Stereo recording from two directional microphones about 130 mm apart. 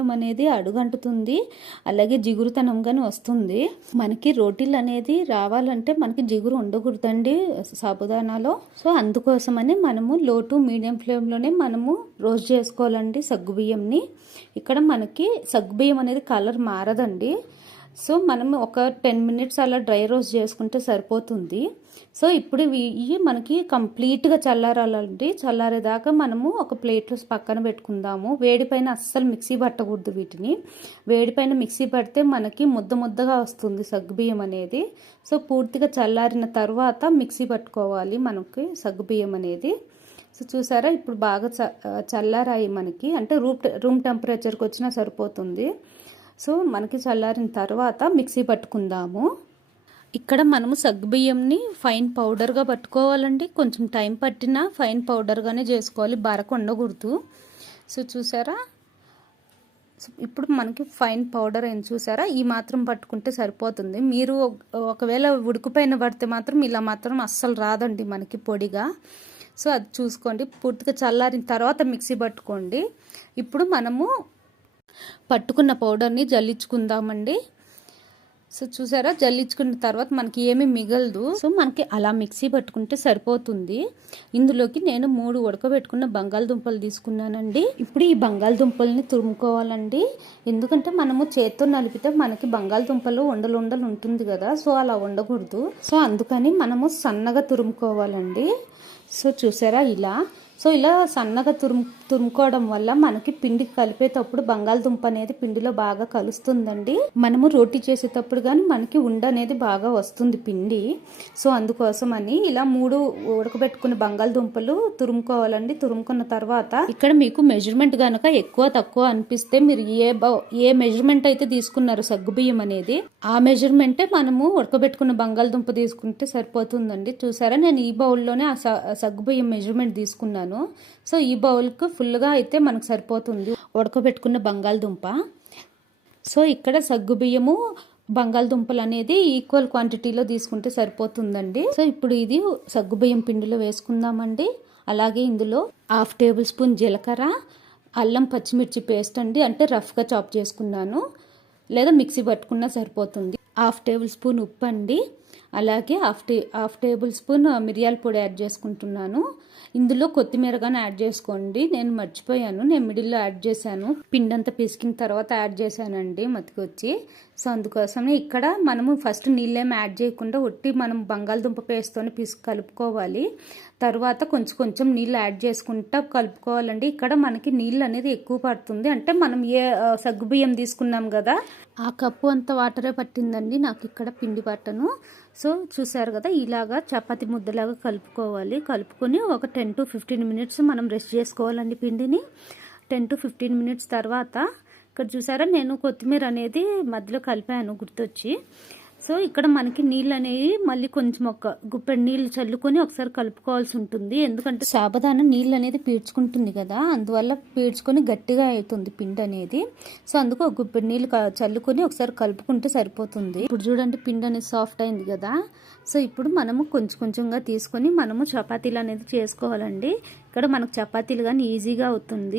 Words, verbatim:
అనేది అడుగంటుతుంది, అలాగే జిగురుతనంగానే వస్తుంది. మనకి రోటీలు అనేది రావాలంటే మనకి జిగురు ఉండకూడదండి సాబుదానాలో. సో అందుకోసమని మనము లో టు మీడియం ఫ్లేమ్లోనే మనము రోస్ట్ చేసుకోవాలండి సగ్గుబియ్యంని. ఇక్కడ మనకి సగ్గుబియ్యం అనేది కలర్ మారదండి. సో మనం ఒక టెన్ మినిట్స్ అలా డ్రై రోస్ట్ చేసుకుంటే సరిపోతుంది. సో ఇప్పుడు ఇవి మనకి కంప్లీట్గా చల్లారాలండి. చల్లారేదాకా మనము ఒక ప్లేట్లో పక్కన పెట్టుకుందాము. వేడిపైన అస్సలు మిక్సీ పట్టకూడదు వీటిని. వేడిపైన మిక్సీ పడితే మనకి ముద్ద ముద్దగా వస్తుంది సగ్గుబియ్యం అనేది. సో పూర్తిగా చల్లారిన తర్వాత మిక్సీ పట్టుకోవాలి మనకి సగ్గుబియ్యం అనేది. సో చూసారా ఇప్పుడు బాగా చల్లారాయి మనకి, అంటే రూమ్ రూమ్ టెంపరేచర్కి వచ్చినా సరిపోతుంది. సో మనకి చల్లారిన తర్వాత మిక్సీ పట్టుకుందాము. ఇక్కడ మనము సగ్గుబియ్యంని ఫైన్ పౌడర్గా పట్టుకోవాలండి. కొంచెం టైం పట్టినా ఫైన్ పౌడర్గానే చేసుకోవాలి, బరక ఉండకూడదు. సో చూసారా ఇప్పుడు మనకి ఫైన్ పౌడర్ అయింది చూసారా, ఈ మాత్రం పట్టుకుంటే సరిపోతుంది. మీరు ఒకవేళ ఉడికిపోయిన పడితే మాత్రం ఇలా మాత్రం అస్సలు రాదండి మనకి పొడిగా. సో అది చూసుకోండి. పూర్తిగా చల్లారిన తర్వాత మిక్సీ పట్టుకోండి. ఇప్పుడు మనము పట్టుకున్న పౌడర్ని జల్లించుకుందామండి. సో చూసారా జల్లించుకున్న తర్వాత మనకి ఏమీ మిగలదు. సో మనకి అలా మిక్సీ పట్టుకుంటే సరిపోతుంది. ఇందులోకి నేను మూడు ఉడకబెట్టుకున్న బంగాళదుంపలు తీసుకున్నానండి. ఇప్పుడు ఈ బంగాళదుంపల్ని తురుముకోవాలండి. ఎందుకంటే మనము చేత్తో నలిపితే మనకి బంగాళదుంపలు ఉండలు ఉండలు ఉంటుంది కదా, సో అలా ఉండకూడదు. సో అందుకని మనము సన్నగా తురుముకోవాలండి. సో చూసారా ఇలా. సో ఇలా సన్నగా తురుము తురుముకోవడం వల్ల మనకి పిండి కలిపేటప్పుడు బంగాళదుంప అనేది పిండిలో బాగా కలుస్తుందండి. మనము రోటీ చేసేటప్పుడు కానీ మనకి ఉండ అనేది బాగా వస్తుంది పిండి. సో అందుకోసమని ఇలా మూడు ఉడకబెట్టుకున్న బంగాళదుంపలు తురుముకోవాలండి. తురుముకున్న తర్వాత ఇక్కడ మీకు మెజర్మెంట్ కనుక ఎక్కువ తక్కువ అనిపిస్తే మీరు ఏ ఏ మెజర్మెంట్ అయితే తీసుకున్నారు సగ్గుబియ్యం అనేది ఆ మెజర్మెంటే మనము ఉడకబెట్టుకున్న బంగాళదుంప తీసుకుంటే సరిపోతుందండి. చూసారా నేను ఈ బౌల్లోనే ఆ సగ్గుబియ్యం మెజర్మెంట్ తీసుకున్నాను. సో ఈ బౌల్కు ఫుల్గా అయితే మనకు సరిపోతుంది ఉడకబెట్టుకున్న బంగాళదుంప. సో ఇక్కడ సగ్గుబియ్యము బంగాళదుంపలు అనేది ఈక్వల్ క్వాంటిటీలో తీసుకుంటే సరిపోతుందండి. సో ఇప్పుడు ఇది సగ్గుబియ్యం పిండిలో వేసుకుందామండి. అలాగే ఇందులో హాఫ్ టేబుల్ స్పూన్ జీలకర్ర, అల్లం పచ్చిమిర్చి పేస్ట్ అండి, అంటే రఫ్గా చాప్ చేసుకున్నాను, లేదా మిక్సీ పట్టుకున్నా సరిపోతుంది. హాఫ్ టేబుల్ స్పూన్ ఉప్పు అండి, అలాగే హాఫ్ టే హాఫ్ టేబుల్ స్పూన్ మిరియాల పొడి యాడ్ చేసుకుంటున్నాను. ఇందులో కొత్తిమీర కానీ యాడ్ చేసుకోండి. నేను మర్చిపోయాను, నేను మిడిల్లో యాడ్ చేశాను. పిండి అంతా పిసికిన తర్వాత యాడ్ చేశానండి మతికొచ్చి. సో అందుకోసమే ఇక్కడ మనము ఫస్ట్ నీళ్ళేమి యాడ్ చేయకుండా ఒట్టి మనం బంగాళదుంప పేస్ట్తోనే పిసికి కలుపుకోవాలి. తర్వాత కొంచెం కొంచెం నీళ్ళు యాడ్ చేసుకుంటా కలుపుకోవాలండి. ఇక్కడ మనకి నీళ్ళు అనేది ఎక్కువ పడుతుంది, అంటే మనం ఏ సగ్గుబియ్యం తీసుకున్నాం కదా ఆ కప్పు అంత వాటరే పట్టిందండి నాకు ఇక్కడ పిండి పట్టను. సో చూసారు కదా ఇలాగా చపాతి ముద్దలాగా కలుపుకోవాలి. కలుపుకొని ఒక టెన్ టు ఫిఫ్టీన్ మినిట్స్ మనం రెస్ట్ చేసుకోవాలండి పిండిని. టెన్ టు ఫిఫ్టీన్ మినిట్స్ తర్వాత ఇక్కడ చూసారా నేను కొత్తిమీర అనేది మధ్యలో కలిపాను గుర్తొచ్చి. సో ఇక్కడ మనకి నీళ్ళు అనేవి మళ్ళీ కొంచెం ఒక గుప్పెడు నీళ్ళు చల్లుకొని ఒకసారి కలుపుకోవాల్సి ఉంటుంది. ఎందుకంటే సాబుదానా నీళ్ళు అనేది పీడ్చుకుంటుంది కదా, అందువల్ల పీడ్చుకొని గట్టిగా అవుతుంది పిండి అనేది. సో అందుకు ఒక గుప్పెడు నీళ్ళు చల్లుకొని ఒకసారి కలుపుకుంటే సరిపోతుంది. ఇప్పుడు చూడండి పిండి అనేది సాఫ్ట్ అయింది కదా. సో ఇప్పుడు మనము కొంచెం కొంచెంగా తీసుకొని మనము చపాతీలు అనేది చేసుకోవాలండి. ఇక్కడ మనకు చపాతీలు కానీ ఈజీగా అవుతుంది.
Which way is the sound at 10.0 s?
40° right (ahead or behind).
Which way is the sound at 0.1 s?
45° right (ahead or behind).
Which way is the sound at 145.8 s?
60° right (ahead or behind).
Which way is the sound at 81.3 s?
50° right (ahead or behind).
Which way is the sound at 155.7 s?
40° right (ahead or behind).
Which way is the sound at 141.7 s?
45° right (ahead or behind).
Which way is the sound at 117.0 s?
60° right (ahead or behind).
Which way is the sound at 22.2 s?
30° right (ahead or behind).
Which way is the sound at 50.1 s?
50° right (ahead or behind).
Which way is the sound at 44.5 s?
25° right (ahead or behind).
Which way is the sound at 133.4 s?
50° right (ahead or behind).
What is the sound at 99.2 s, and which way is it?
A woman's voice, 50° right (ahead or behind).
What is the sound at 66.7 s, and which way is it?
A woman's voice, 25° right (ahead or behind).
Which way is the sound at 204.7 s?
45° right (ahead or behind).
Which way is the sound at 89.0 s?
40° right (ahead or behind).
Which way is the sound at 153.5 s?
55° right (ahead or behind).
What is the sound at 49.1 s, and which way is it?
A woman's voice, 20° right (ahead or behind).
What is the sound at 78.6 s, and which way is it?
A woman's voice, 35° right (ahead or behind).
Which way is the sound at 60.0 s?
25° right (ahead or behind).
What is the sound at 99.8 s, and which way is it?
A woman's voice, 35° right (ahead or behind).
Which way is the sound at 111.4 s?
25° right (ahead or behind).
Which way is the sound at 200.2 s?
15° right (ahead or behind).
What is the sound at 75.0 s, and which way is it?
A woman's voice, 45° right (ahead or behind).